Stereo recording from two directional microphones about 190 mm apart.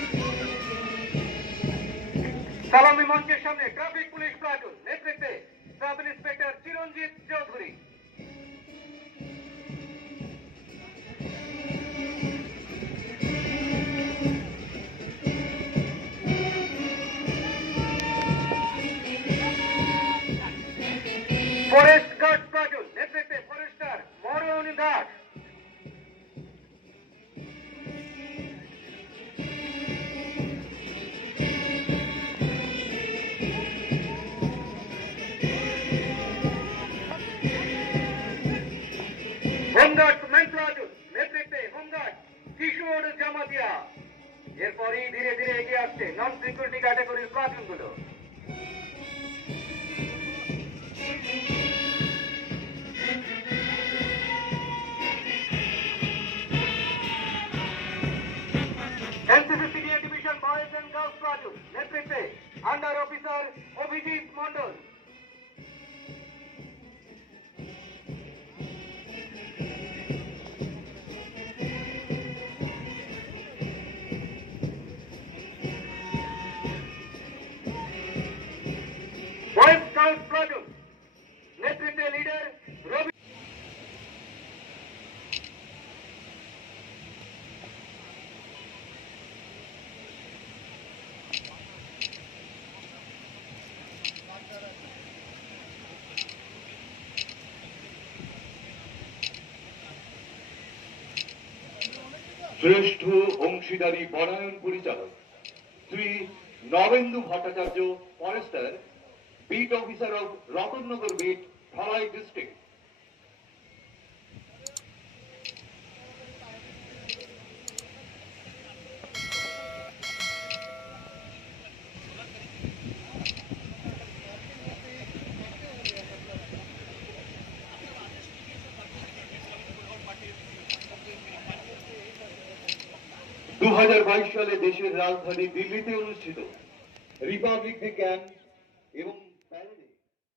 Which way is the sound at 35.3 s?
45° left (ahead or behind).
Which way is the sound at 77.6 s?
25° left (ahead or behind).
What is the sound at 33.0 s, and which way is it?
Music, 45° left (ahead or behind).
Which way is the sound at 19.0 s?
25° left (ahead or behind).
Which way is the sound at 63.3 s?
30° right (ahead or behind).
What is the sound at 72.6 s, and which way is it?
Music, 25° left (ahead or behind).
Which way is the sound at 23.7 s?
50° right (ahead or behind).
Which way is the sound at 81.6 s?
45° right (ahead or behind).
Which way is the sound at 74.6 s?
25° left (ahead or behind).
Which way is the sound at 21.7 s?
50° right (ahead or behind).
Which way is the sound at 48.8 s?
45° left (ahead or behind).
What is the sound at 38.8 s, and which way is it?
Music, 45° left (ahead or behind).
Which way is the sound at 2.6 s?
45° right (ahead or behind).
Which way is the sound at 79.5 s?
45° right (ahead or behind).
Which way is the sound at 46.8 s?
45° right (ahead or behind).